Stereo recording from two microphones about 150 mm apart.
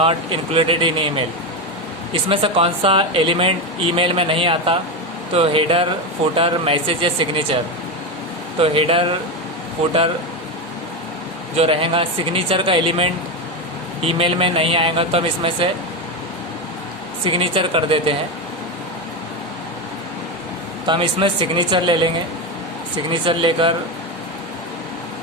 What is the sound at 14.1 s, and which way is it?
A man's voice, 40° right (ahead or behind).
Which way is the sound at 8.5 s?
40° right (ahead or behind).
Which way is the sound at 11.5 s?
40° right (ahead or behind).